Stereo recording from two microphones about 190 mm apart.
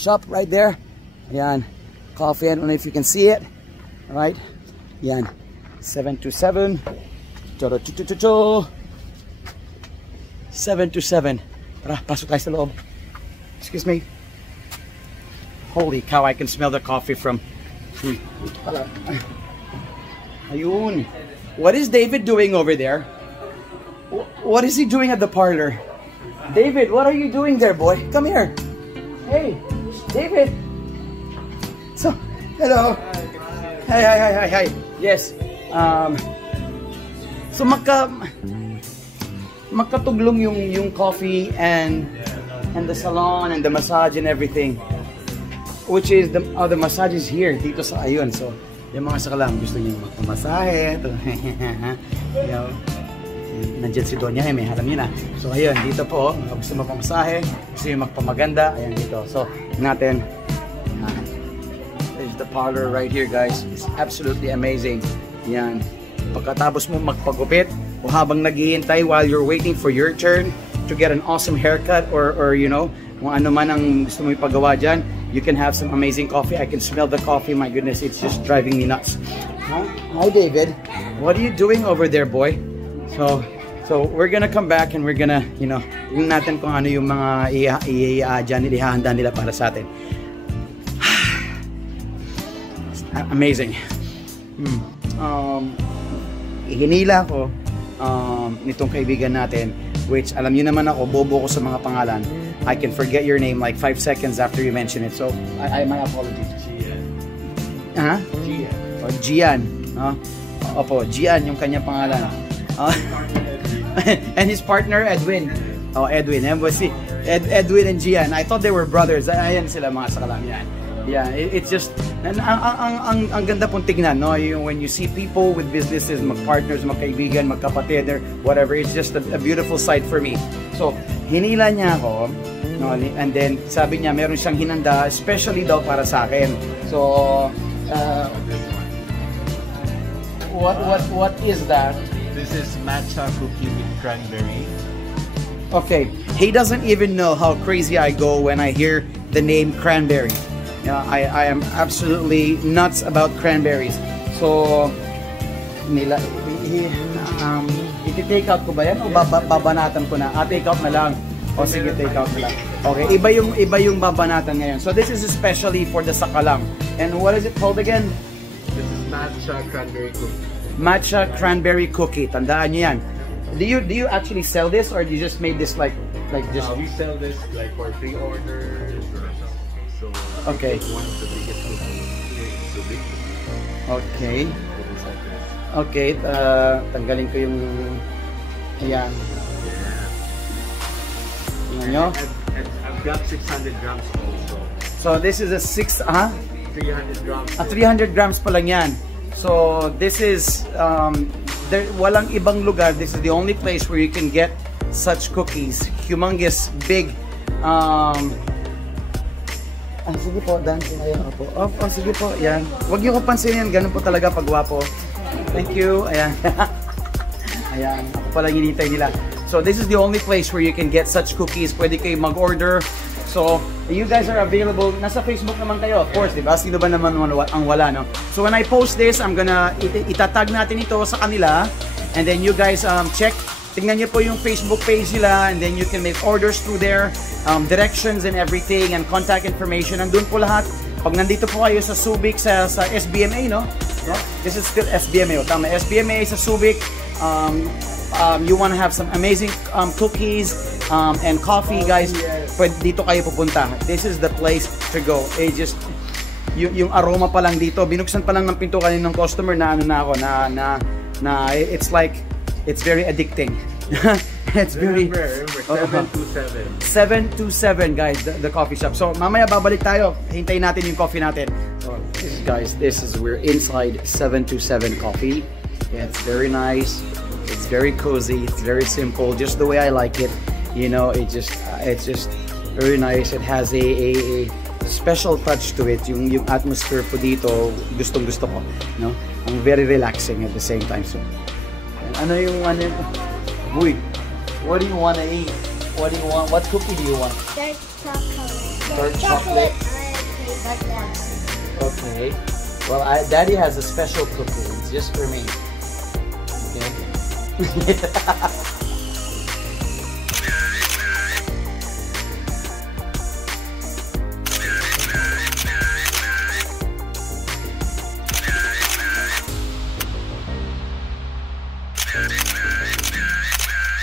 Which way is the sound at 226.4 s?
15° left (ahead or behind).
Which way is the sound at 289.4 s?
5° left (ahead or behind).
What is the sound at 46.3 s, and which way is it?
Speech, 5° right (ahead or behind).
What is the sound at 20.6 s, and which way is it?
Speech, 5° right (ahead or behind).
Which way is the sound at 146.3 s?
Centre (ahead or behind).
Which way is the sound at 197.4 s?
Centre (ahead or behind).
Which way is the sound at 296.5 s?
25° left (ahead or behind).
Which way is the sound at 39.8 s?
Centre (ahead or behind).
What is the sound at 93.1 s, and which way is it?
Speech, centre (ahead or behind).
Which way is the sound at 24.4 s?
Centre (ahead or behind).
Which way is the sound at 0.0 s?
20° left (ahead or behind).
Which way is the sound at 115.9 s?
10° left (ahead or behind).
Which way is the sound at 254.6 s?
Centre (ahead or behind).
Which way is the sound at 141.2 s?
25° left (ahead or behind).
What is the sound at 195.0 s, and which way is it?
Speech, 10° left (ahead or behind).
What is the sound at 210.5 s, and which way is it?
Speech, centre (ahead or behind).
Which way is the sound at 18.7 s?
20° left (ahead or behind).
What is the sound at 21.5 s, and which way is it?
Speech, 5° left (ahead or behind).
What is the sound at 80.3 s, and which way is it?
Speech, 25° left (ahead or behind).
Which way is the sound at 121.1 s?
10° left (ahead or behind).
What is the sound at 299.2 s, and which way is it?
A child's voice, 35° right (ahead or behind).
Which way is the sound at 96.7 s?
5° right (ahead or behind).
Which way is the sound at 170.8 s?
10° left (ahead or behind).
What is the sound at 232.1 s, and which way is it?
Speech, centre (ahead or behind).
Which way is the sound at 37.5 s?
5° left (ahead or behind).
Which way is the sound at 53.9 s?
5° left (ahead or behind).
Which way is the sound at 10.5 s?
Centre (ahead or behind).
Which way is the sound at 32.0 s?
15° left (ahead or behind).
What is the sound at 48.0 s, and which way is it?
Speech, 15° left (ahead or behind).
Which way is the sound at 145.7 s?
15° left (ahead or behind).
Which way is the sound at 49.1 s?
5° left (ahead or behind).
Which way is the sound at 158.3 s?
10° left (ahead or behind).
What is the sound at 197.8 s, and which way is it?
Speech, 15° left (ahead or behind).